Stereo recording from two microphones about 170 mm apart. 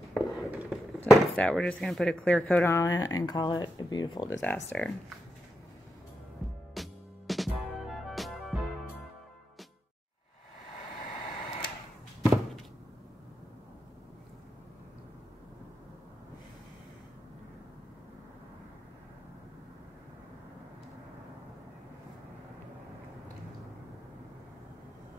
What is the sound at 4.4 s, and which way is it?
Speech, 10° left (ahead or behind).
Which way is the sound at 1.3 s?
5° left (ahead or behind).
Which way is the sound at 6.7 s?
Centre (ahead or behind).